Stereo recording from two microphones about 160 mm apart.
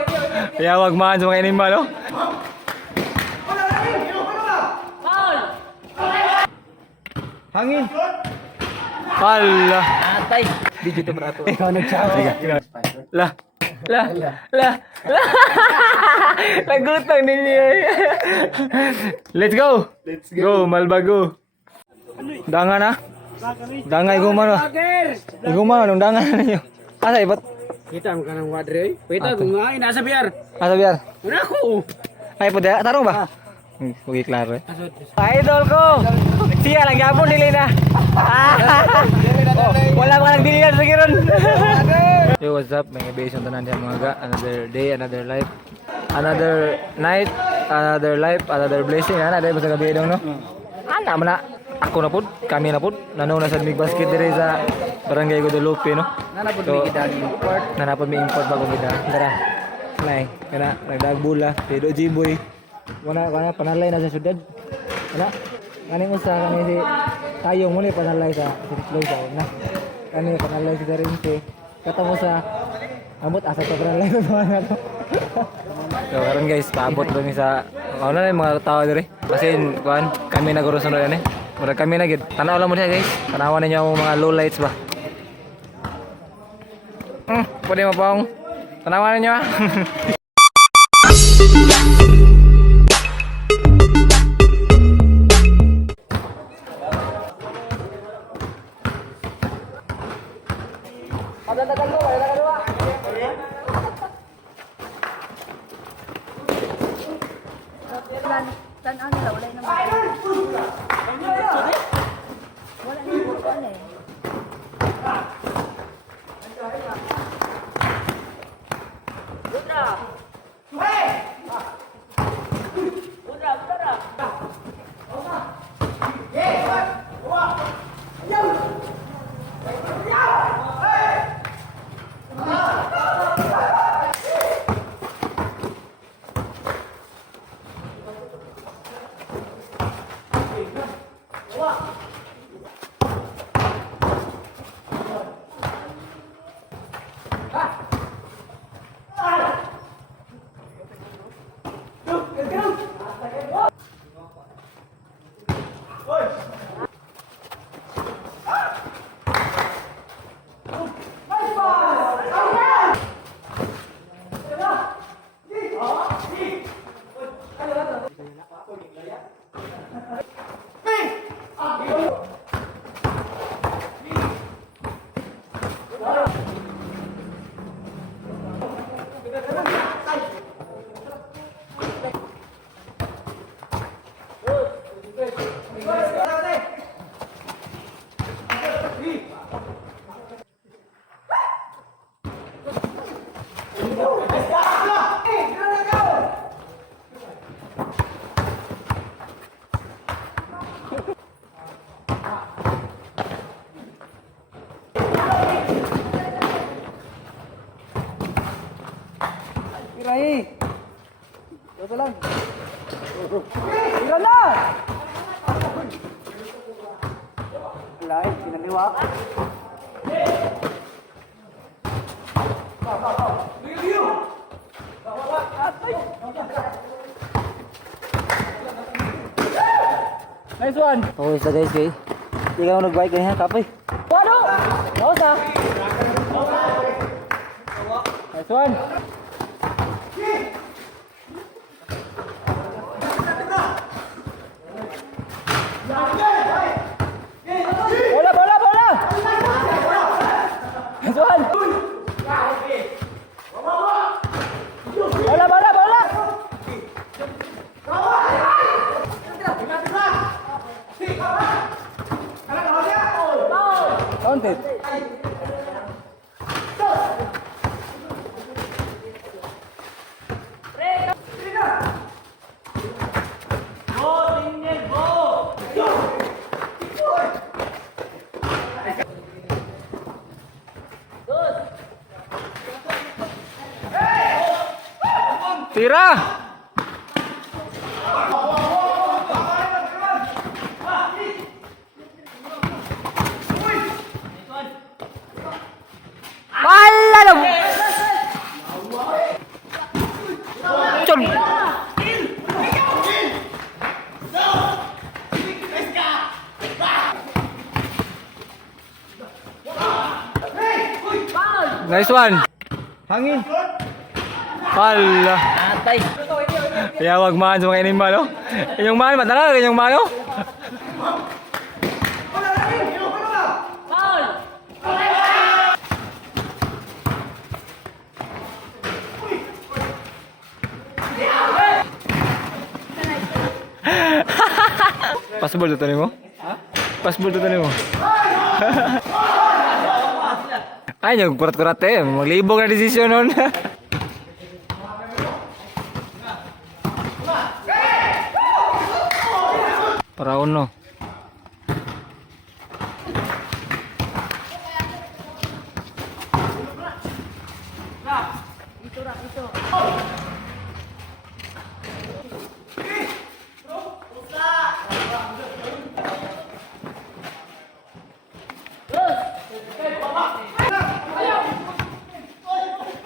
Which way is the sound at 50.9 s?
5° right (ahead or behind).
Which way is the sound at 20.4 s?
5° right (ahead or behind).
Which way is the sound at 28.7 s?
20° right (ahead or behind).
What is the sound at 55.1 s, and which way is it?
A man's voice, 5° right (ahead or behind).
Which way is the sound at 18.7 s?
15° right (ahead or behind).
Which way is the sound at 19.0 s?
5° right (ahead or behind).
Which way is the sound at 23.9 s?
20° right (ahead or behind).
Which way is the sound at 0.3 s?
5° right (ahead or behind).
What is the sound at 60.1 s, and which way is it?
A man's voice, 45° left (ahead or behind).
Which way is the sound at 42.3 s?
5° right (ahead or behind).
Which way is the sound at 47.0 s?
5° right (ahead or behind).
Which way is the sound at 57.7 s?
10° right (ahead or behind).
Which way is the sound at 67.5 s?
40° left (ahead or behind).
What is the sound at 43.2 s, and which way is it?
Speech, 20° right (ahead or behind).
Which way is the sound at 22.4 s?
20° right (ahead or behind).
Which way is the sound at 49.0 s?
15° right (ahead or behind).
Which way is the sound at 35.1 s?
15° left (ahead or behind).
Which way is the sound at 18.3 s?
30° right (ahead or behind).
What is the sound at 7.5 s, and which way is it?
Speech, 90° right.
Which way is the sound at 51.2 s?
Centre (ahead or behind).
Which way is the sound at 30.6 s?
15° right (ahead or behind).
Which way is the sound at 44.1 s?
10° right (ahead or behind).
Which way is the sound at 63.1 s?
45° left (ahead or behind).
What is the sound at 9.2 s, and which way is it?
Speech, 15° right (ahead or behind).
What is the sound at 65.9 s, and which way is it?
A man's voice, 45° left (ahead or behind).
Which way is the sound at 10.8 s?
5° right (ahead or behind).